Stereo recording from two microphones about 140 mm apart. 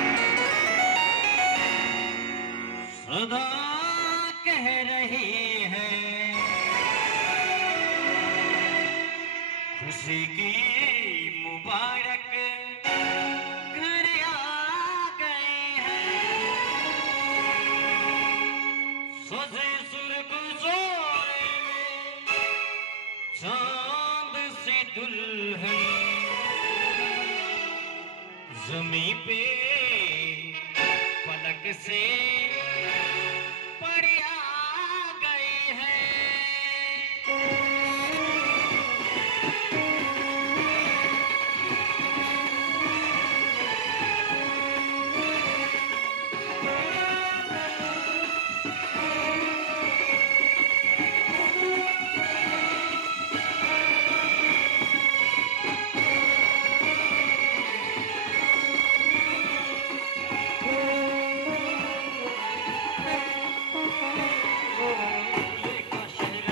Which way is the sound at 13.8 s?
45° left (ahead or behind).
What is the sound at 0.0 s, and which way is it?
Music, 30° left (ahead or behind).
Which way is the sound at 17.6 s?
40° left (ahead or behind).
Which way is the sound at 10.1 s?
45° left (ahead or behind).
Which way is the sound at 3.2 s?
45° left (ahead or behind).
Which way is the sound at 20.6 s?
40° left (ahead or behind).